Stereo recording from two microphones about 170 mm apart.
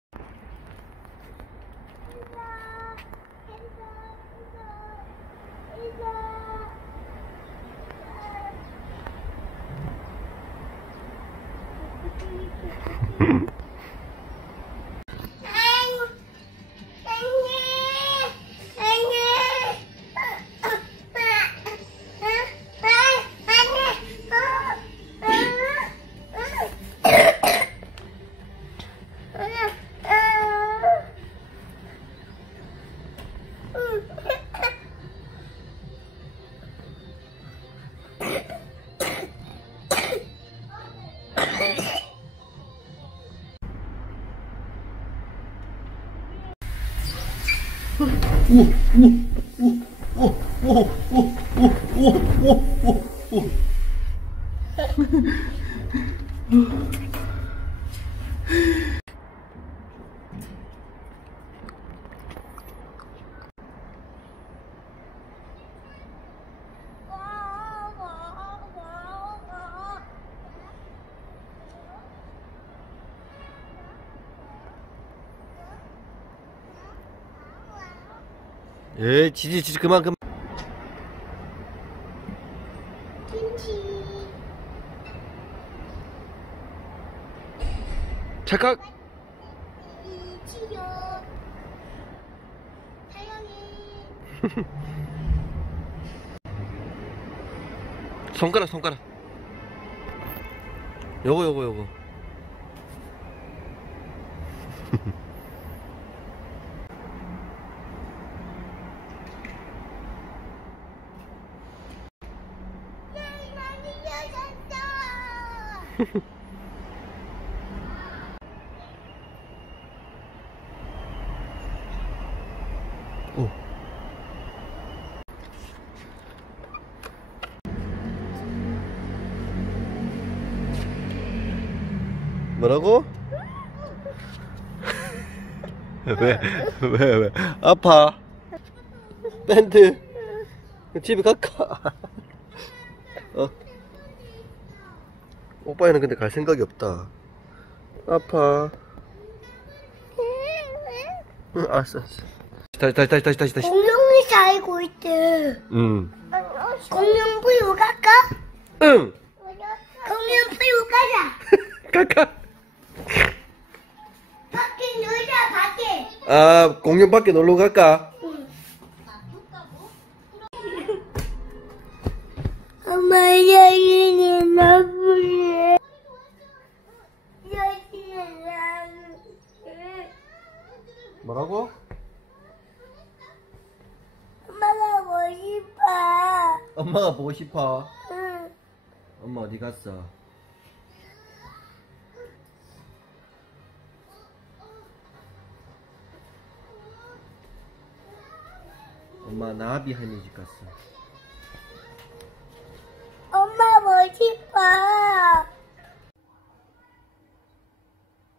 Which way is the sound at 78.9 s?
10° right (ahead or behind).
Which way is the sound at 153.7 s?
20° left (ahead or behind).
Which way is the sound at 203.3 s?
20° left (ahead or behind).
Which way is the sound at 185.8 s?
10° left (ahead or behind).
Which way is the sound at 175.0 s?
45° left (ahead or behind).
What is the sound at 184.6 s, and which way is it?
Child singing, 25° left (ahead or behind).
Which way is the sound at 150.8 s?
50° left (ahead or behind).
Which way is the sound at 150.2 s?
45° left (ahead or behind).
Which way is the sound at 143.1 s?
10° right (ahead or behind).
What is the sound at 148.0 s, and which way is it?
Speech, 10° left (ahead or behind).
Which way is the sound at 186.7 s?
25° right (ahead or behind).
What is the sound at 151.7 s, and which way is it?
Speech, 10° left (ahead or behind).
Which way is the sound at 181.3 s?
30° right (ahead or behind).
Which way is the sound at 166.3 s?
Centre (ahead or behind).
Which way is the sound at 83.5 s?
5° left (ahead or behind).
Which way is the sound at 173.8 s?
35° left (ahead or behind).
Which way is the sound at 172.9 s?
20° left (ahead or behind).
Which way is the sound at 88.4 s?
Centre (ahead or behind).